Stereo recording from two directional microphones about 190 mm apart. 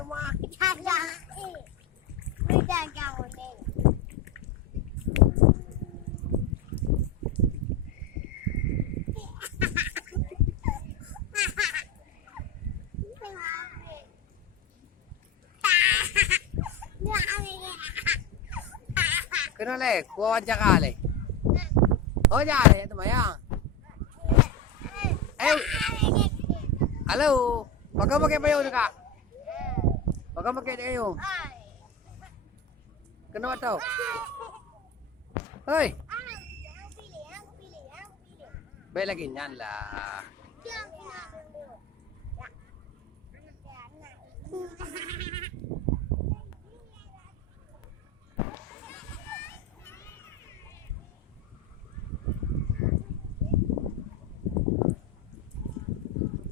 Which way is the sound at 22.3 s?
10° right (ahead or behind).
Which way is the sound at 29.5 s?
5° right (ahead or behind).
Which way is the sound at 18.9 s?
10° right (ahead or behind).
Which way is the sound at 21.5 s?
5° right (ahead or behind).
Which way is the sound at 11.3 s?
5° right (ahead or behind).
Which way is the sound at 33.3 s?
10° right (ahead or behind).